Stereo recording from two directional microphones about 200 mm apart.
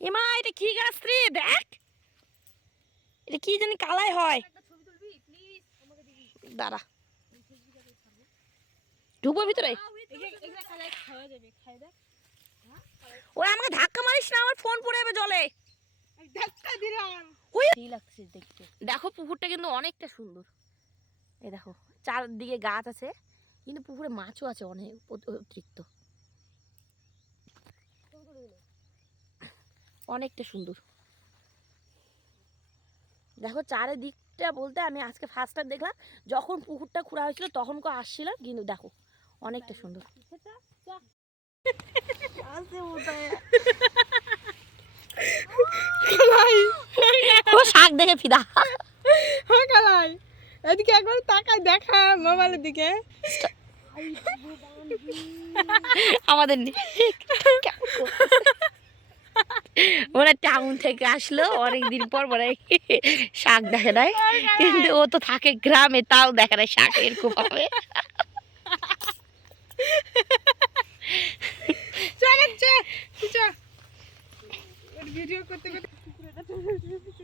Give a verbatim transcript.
এমা এটা কি গাছ রে দেখ এটা কি জানি কালাই হয় একটা ছবি তুলবি প্লিজ আমাকে দিবি দাঁড়া ঢুকবো ভিতরে এগুলা খালে খাওয়া যাবে খাই দেখ হ্যাঁ ওই আমাকে ধাক্কা মারিস না আমার ফোন পড়ে যাবে জলে ধাক্কা দিলাম ওই কি লাগছে দেখতে দেখো পুকুরটা কিন্তু অনেকটা সুন্দর এই দেখো চারদিকে গাছ আছে কিন্তু পুকুরে মাছও আছে অনেক অতিরিক্ত অনেকটা সুন্দর দেখো চারিদিকটা বলতে আমি আজকে ফার্স্ট টাইম দেখলাম যখন পুকুরটা খোঁড়া হয়েছিল তখন কো আসছিলাম কিন্তু দেখো অনেকটা সুন্দর শাক দেখে ফিদা হ্যাঁ কালাই এদিকে একবার তাকায় দেখা মোবাইলের দিকে আমাদের ওরা টাউন থেকে আসলো অনেকদিন পর পরে শাক দেখে নেয় কিন্তু ও তো থাকে গ্রামে তাও দেখে নেয় শাক এরকম হবে ভিডিও করতে করতে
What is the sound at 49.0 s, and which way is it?
A woman's voice, 60° left (ahead or behind).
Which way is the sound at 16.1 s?
30° left (ahead or behind).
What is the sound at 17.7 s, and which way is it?
A woman's voice, 20° left (ahead or behind).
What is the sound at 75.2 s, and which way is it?
Speech, 35° left (ahead or behind).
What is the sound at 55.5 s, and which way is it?
Speech, 25° left (ahead or behind).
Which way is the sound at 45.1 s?
65° left (ahead or behind).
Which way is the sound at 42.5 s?
10° left (ahead or behind).